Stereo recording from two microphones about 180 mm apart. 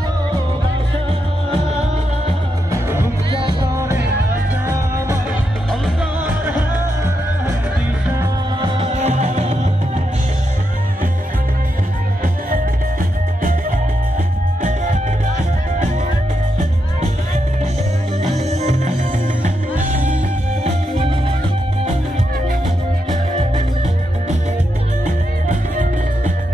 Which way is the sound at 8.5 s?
25° right (ahead or behind).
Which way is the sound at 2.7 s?
10° right (ahead or behind).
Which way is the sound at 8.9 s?
40° right (ahead or behind).